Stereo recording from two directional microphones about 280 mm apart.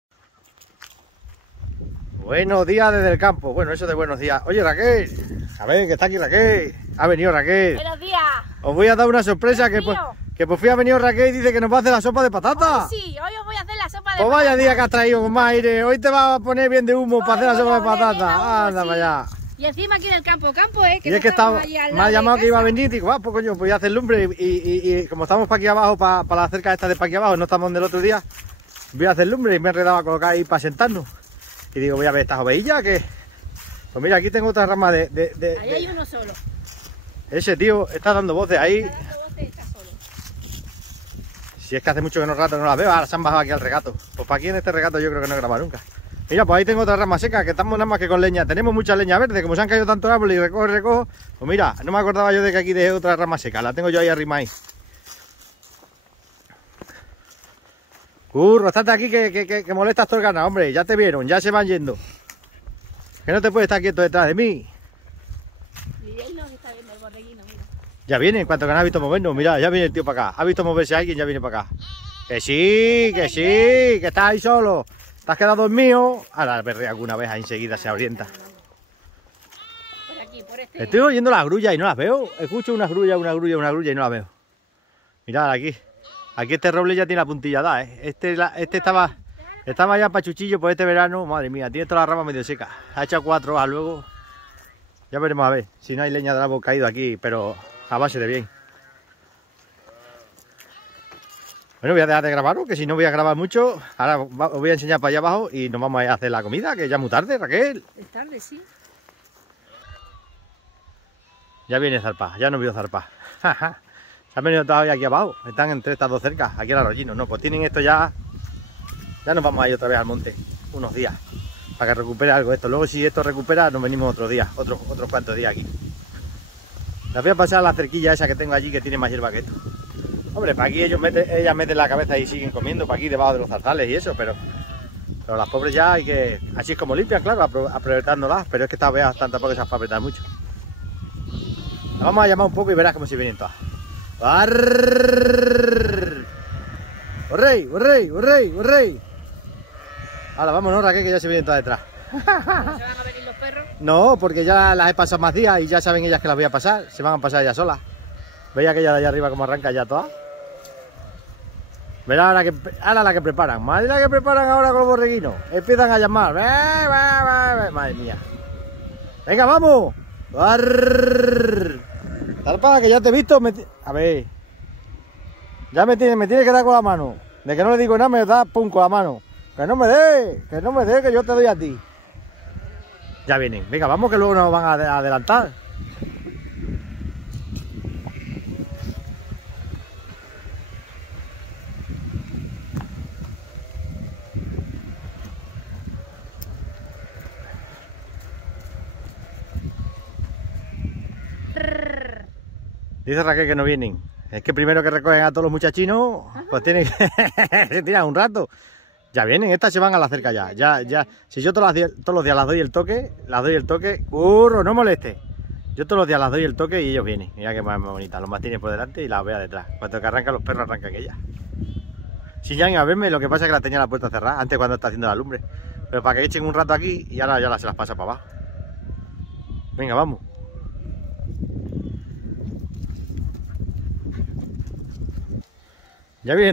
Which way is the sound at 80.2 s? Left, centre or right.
Right.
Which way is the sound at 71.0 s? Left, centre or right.
Centre.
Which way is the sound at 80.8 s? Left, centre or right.
Centre.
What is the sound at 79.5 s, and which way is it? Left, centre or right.
Goat, left.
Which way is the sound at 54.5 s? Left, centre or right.
Centre.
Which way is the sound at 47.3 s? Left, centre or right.
Centre.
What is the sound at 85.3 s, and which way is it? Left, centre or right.
Speech, centre.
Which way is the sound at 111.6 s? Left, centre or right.
Centre.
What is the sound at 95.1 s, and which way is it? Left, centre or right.
Speech, centre.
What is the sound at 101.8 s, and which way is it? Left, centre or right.
Speech, centre.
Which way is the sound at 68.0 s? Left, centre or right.
Centre.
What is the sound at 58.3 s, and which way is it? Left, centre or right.
Speech, centre.